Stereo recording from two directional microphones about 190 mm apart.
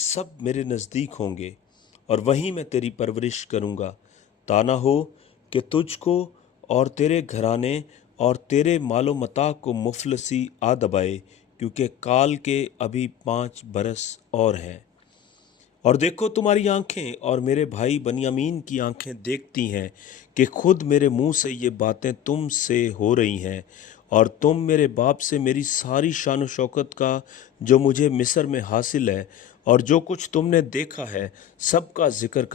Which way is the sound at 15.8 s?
35° left (ahead or behind).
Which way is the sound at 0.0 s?
35° left (ahead or behind).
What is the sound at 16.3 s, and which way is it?
A man's voice, 35° left (ahead or behind).